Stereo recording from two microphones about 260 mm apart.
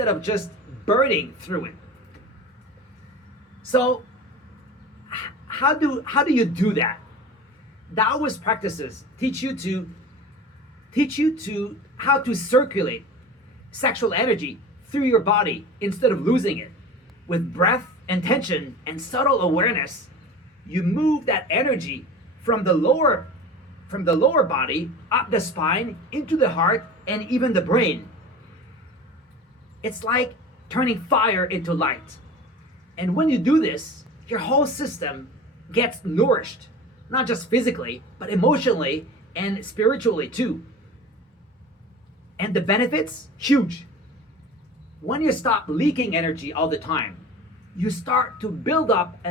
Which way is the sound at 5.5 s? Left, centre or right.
Centre.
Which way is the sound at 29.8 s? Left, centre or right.
Centre.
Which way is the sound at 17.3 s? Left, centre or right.
Centre.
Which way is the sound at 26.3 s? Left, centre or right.
Centre.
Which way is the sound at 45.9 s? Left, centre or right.
Left.